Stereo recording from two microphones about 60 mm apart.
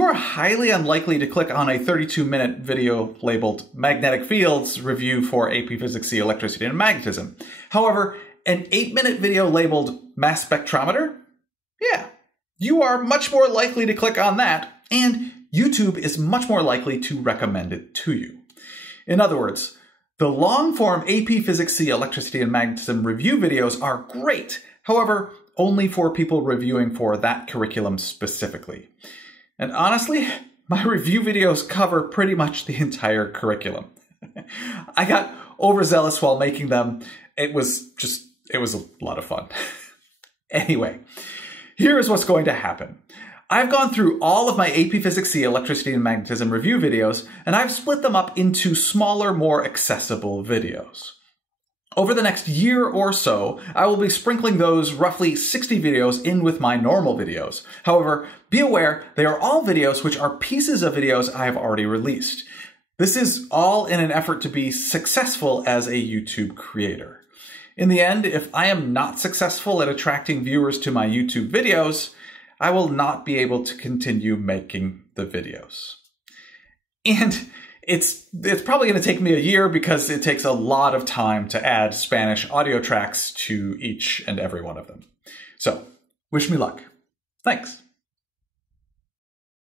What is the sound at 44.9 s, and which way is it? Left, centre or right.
Speech, left.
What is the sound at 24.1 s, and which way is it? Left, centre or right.
Speech, centre.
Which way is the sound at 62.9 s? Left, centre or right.
Left.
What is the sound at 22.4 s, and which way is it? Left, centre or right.
Speech, left.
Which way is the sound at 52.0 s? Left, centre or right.
Left.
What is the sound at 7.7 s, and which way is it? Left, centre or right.
Speech, left.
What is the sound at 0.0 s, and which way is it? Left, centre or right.
Speech, left.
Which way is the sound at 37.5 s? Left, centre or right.
Left.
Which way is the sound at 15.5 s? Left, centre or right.
Left.